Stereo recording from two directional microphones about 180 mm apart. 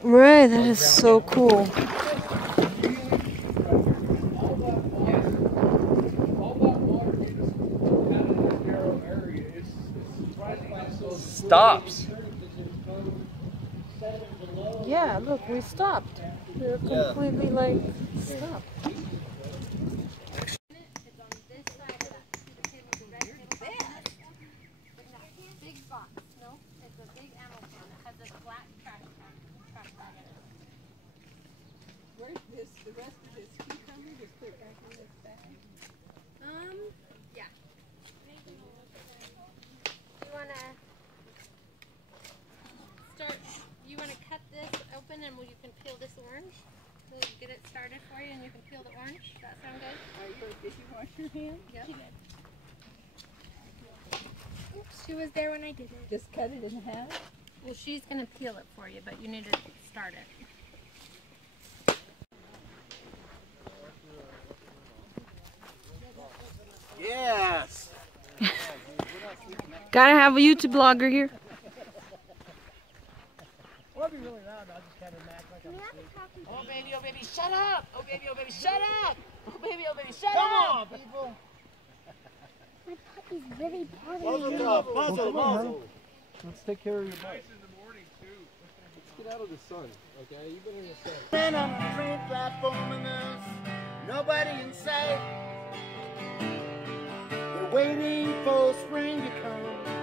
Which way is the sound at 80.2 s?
15° left (ahead or behind).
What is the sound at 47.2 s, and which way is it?
Finger snapping, 55° left (ahead or behind).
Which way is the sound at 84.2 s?
40° left (ahead or behind).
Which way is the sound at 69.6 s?
5° left (ahead or behind).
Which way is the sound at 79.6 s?
25° left (ahead or behind).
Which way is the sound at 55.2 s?
50° left (ahead or behind).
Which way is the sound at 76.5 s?
50° left (ahead or behind).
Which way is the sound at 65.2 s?
Centre (ahead or behind).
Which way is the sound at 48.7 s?
55° left (ahead or behind).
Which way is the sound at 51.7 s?
40° left (ahead or behind).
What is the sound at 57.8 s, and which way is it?
Speech, 20° left (ahead or behind).